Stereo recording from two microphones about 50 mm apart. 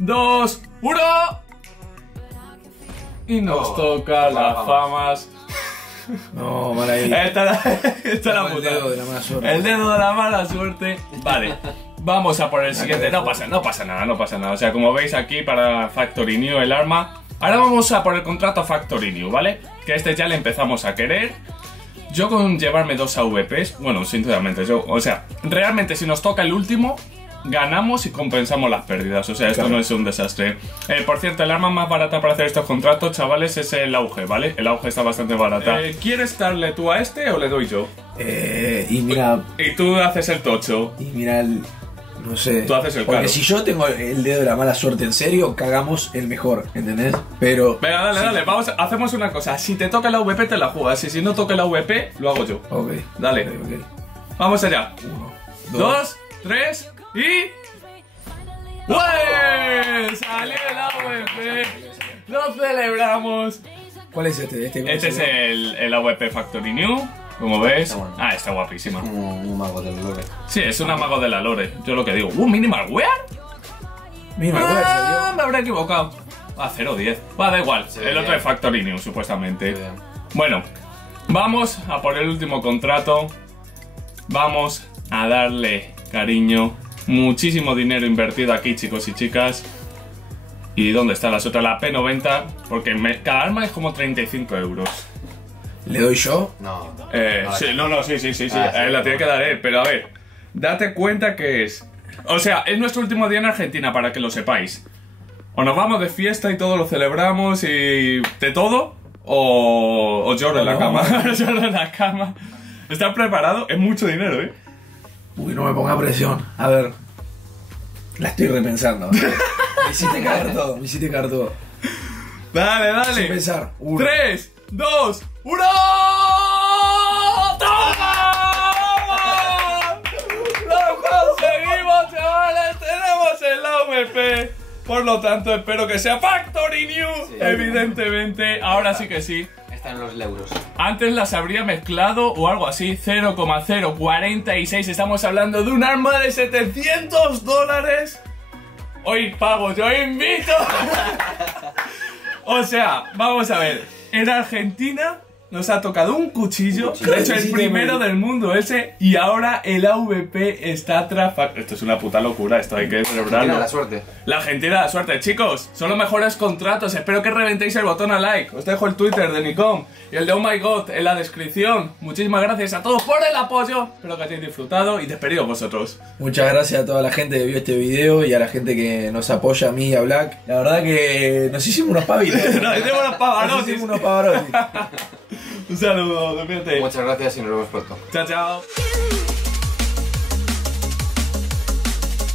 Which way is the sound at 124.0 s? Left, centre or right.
Centre.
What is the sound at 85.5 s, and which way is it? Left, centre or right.
A man's voice, centre.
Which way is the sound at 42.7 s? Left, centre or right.
Centre.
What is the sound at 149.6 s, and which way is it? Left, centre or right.
A man's voice, centre.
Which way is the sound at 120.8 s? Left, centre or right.
Centre.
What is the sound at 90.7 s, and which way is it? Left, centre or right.
A man's voice, centre.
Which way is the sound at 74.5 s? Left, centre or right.
Centre.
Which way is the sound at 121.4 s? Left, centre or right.
Centre.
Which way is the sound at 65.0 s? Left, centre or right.
Centre.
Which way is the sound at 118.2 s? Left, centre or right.
Centre.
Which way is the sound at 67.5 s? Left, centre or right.
Centre.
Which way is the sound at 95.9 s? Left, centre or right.
Centre.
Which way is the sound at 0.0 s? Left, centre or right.
Centre.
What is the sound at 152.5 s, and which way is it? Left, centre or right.
A man's voice, centre.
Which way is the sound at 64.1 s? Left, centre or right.
Centre.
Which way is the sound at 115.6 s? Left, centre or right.
Centre.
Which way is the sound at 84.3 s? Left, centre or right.
Centre.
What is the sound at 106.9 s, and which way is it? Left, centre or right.
Speech, centre.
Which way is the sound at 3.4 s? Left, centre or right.
Centre.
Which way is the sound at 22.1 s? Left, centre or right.
Centre.